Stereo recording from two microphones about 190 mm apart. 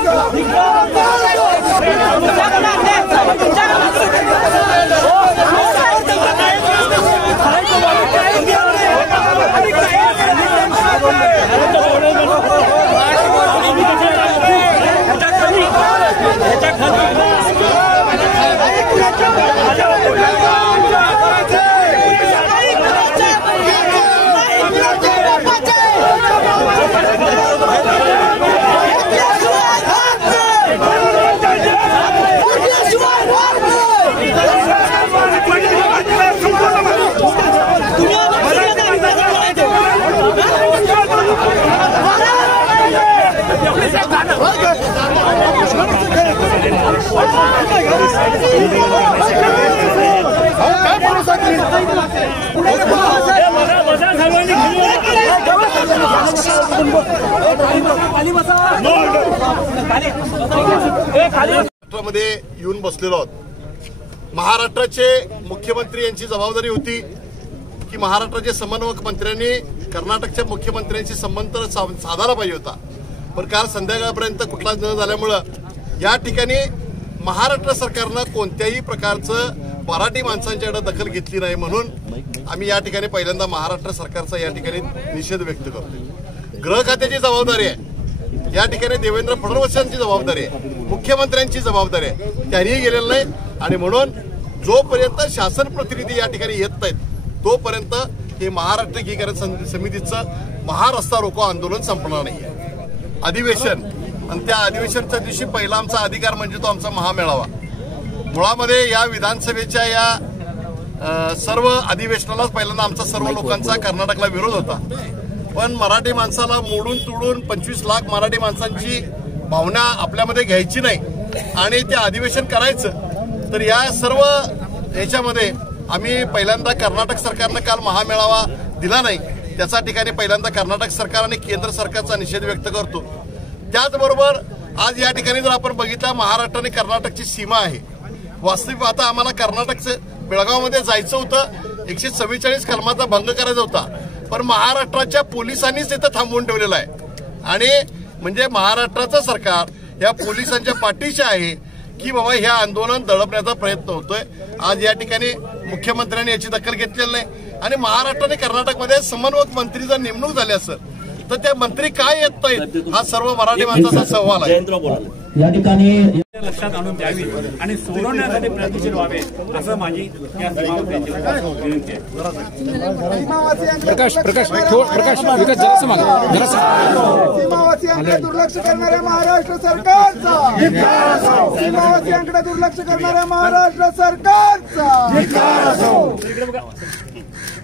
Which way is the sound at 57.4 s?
25° left (ahead or behind).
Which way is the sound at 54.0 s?
50° left (ahead or behind).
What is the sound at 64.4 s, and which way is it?
Speech, centre (ahead or behind).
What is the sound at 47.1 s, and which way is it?
Hubbub, 10° left (ahead or behind).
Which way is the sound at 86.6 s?
5° left (ahead or behind).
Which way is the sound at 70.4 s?
5° left (ahead or behind).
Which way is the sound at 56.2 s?
20° left (ahead or behind).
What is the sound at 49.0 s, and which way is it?
Chatter, centre (ahead or behind).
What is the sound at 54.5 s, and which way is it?
Hubbub, centre (ahead or behind).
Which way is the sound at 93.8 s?
5° left (ahead or behind).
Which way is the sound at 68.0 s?
Centre (ahead or behind).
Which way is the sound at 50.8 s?
5° left (ahead or behind).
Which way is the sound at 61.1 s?
5° left (ahead or behind).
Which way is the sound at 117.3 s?
10° left (ahead or behind).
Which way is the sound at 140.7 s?
5° left (ahead or behind).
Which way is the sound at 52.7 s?
5° left (ahead or behind).